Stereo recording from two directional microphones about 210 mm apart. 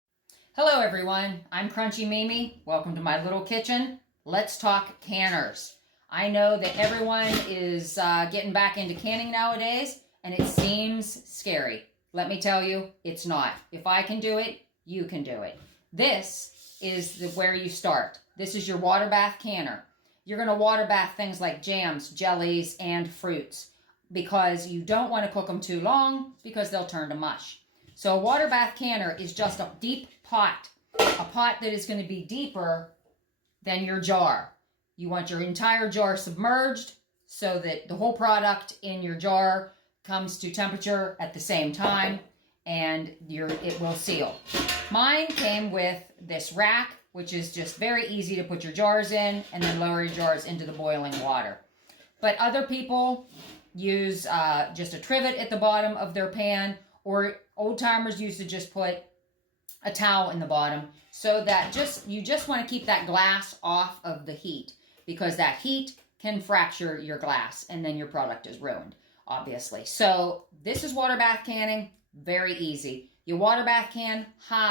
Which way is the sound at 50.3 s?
20° left (ahead or behind).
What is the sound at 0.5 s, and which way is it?
A woman's voice, 20° left (ahead or behind).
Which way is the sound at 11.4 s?
20° left (ahead or behind).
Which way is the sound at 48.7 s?
15° left (ahead or behind).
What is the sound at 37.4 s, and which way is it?
Speech, 20° left (ahead or behind).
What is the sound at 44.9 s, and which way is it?
Speech, 20° left (ahead or behind).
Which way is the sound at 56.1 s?
20° left (ahead or behind).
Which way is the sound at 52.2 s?
20° left (ahead or behind).